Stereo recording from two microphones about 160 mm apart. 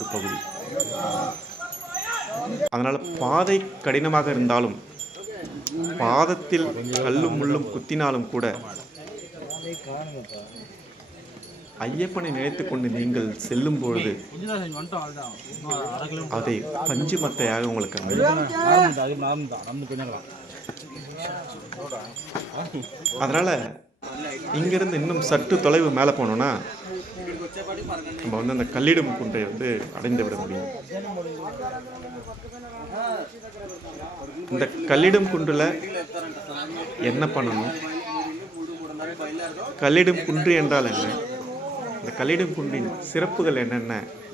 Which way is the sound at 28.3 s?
5° right (ahead or behind).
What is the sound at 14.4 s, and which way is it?
Speech, 35° left (ahead or behind).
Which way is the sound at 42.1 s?
5° left (ahead or behind).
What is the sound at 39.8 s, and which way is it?
A man's voice, centre (ahead or behind).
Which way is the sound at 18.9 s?
70° right (ahead or behind).